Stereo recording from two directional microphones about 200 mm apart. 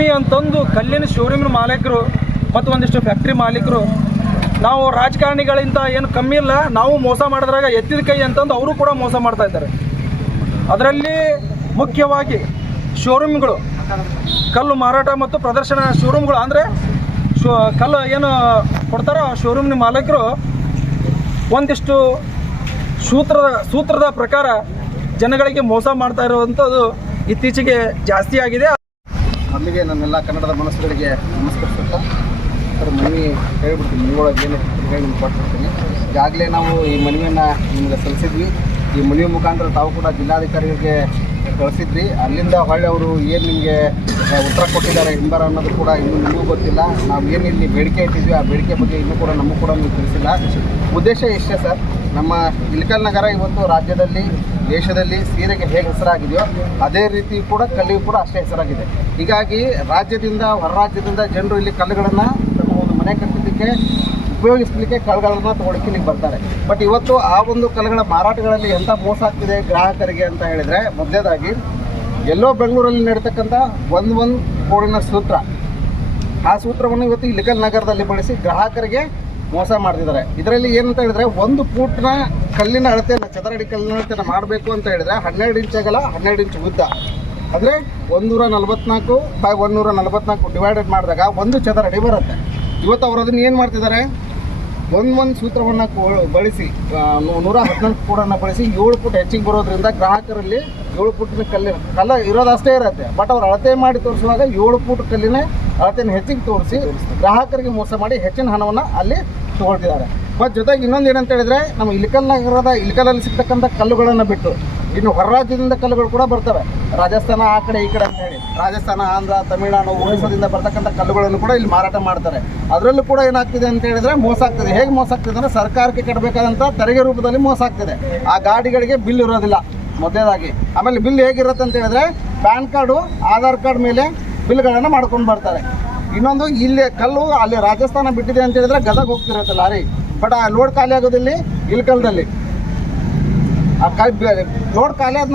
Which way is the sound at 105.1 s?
5° left (ahead or behind).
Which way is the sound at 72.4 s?
5° left (ahead or behind).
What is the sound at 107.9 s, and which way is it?
A man's voice, 5° left (ahead or behind).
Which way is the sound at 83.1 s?
10° left (ahead or behind).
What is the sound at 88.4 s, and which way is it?
Speech, 25° left (ahead or behind).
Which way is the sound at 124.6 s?
Centre (ahead or behind).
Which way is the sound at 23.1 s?
5° left (ahead or behind).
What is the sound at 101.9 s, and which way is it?
Speech, 10° left (ahead or behind).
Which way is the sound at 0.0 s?
10° left (ahead or behind).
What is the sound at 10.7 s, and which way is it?
Speech, 5° left (ahead or behind).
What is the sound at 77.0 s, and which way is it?
Speech, 5° left (ahead or behind).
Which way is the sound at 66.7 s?
5° left (ahead or behind).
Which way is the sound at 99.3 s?
5° left (ahead or behind).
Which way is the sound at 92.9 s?
30° right (ahead or behind).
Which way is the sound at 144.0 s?
Centre (ahead or behind).